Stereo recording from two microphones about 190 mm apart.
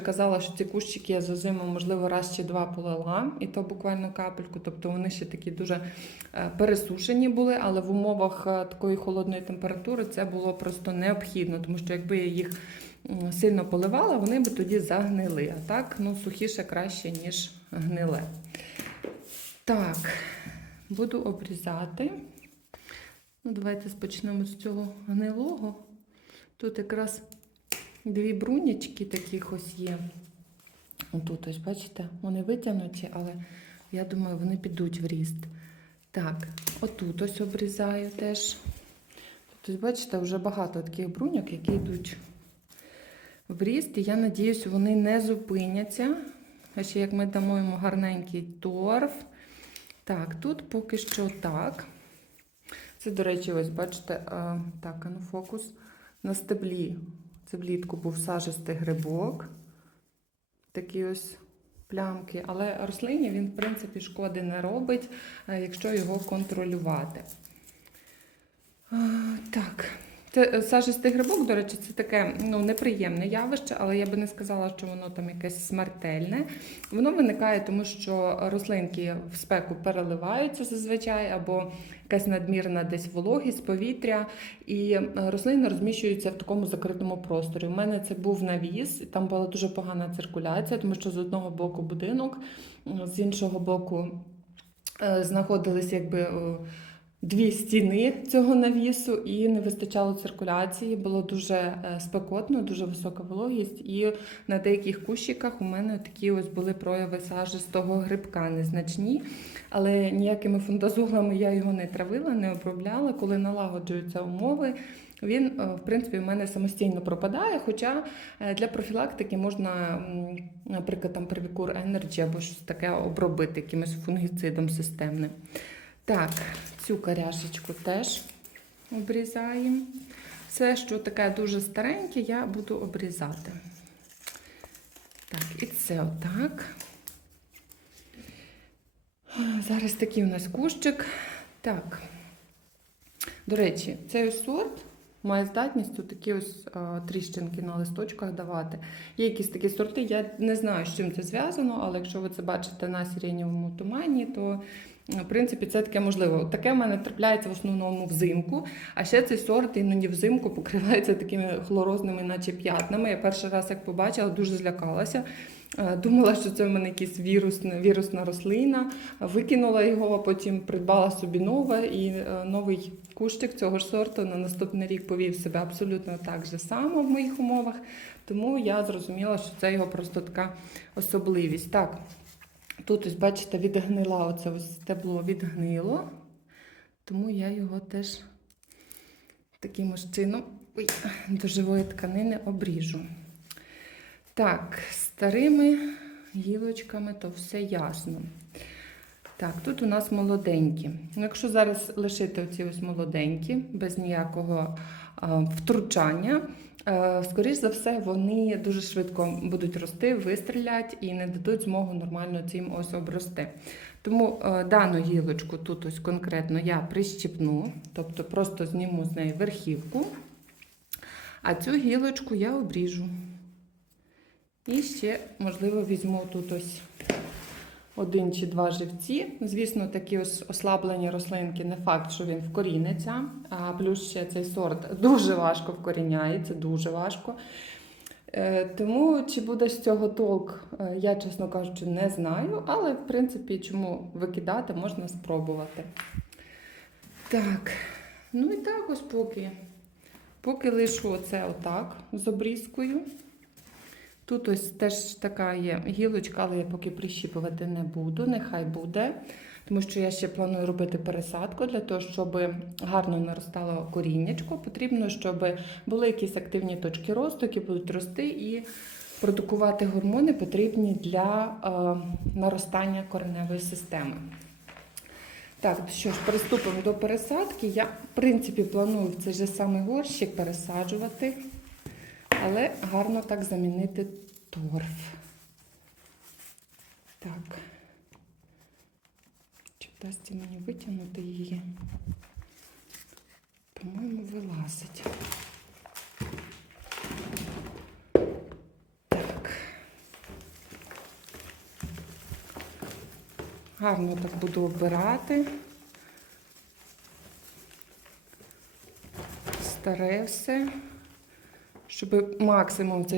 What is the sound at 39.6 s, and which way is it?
A woman's voice, 20° right (ahead or behind).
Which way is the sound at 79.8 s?
35° right (ahead or behind).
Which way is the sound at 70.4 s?
50° right (ahead or behind).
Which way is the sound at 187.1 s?
80° right.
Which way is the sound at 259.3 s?
55° right (ahead or behind).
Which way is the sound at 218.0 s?
40° right (ahead or behind).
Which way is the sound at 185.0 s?
65° right (ahead or behind).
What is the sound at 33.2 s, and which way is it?
Speech, 45° right (ahead or behind).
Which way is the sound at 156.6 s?
30° right (ahead or behind).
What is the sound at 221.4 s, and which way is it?
Speech, 75° right (ahead or behind).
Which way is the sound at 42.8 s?
60° right (ahead or behind).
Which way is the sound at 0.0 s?
45° right (ahead or behind).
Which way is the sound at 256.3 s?
40° right (ahead or behind).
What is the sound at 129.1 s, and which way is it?
A woman's voice, 65° right (ahead or behind).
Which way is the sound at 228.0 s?
30° right (ahead or behind).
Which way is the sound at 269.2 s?
60° right (ahead or behind).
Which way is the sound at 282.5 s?
40° right (ahead or behind).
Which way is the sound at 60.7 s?
15° right (ahead or behind).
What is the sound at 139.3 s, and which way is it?
A woman's voice, 35° right (ahead or behind).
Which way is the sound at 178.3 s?
35° right (ahead or behind).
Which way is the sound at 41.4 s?
35° right (ahead or behind).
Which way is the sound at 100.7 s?
40° right (ahead or behind).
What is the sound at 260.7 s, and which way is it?
Speech, 35° right (ahead or behind).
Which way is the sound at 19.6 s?
65° right (ahead or behind).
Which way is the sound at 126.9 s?
40° right (ahead or behind).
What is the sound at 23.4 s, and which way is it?
Speech, 90° right.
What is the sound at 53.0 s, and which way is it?
Speech, 40° right (ahead or behind).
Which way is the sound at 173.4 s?
50° right (ahead or behind).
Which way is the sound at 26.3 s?
80° right.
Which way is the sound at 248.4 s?
80° right.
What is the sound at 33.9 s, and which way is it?
Speech, 80° right.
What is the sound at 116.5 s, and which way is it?
Speech, 35° right (ahead or behind).